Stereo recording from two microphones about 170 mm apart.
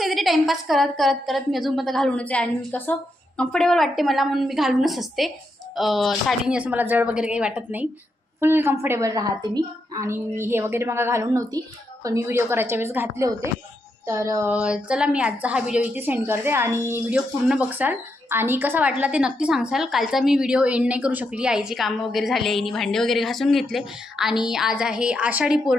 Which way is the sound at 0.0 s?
Centre (ahead or behind).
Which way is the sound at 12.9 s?
15° right (ahead or behind).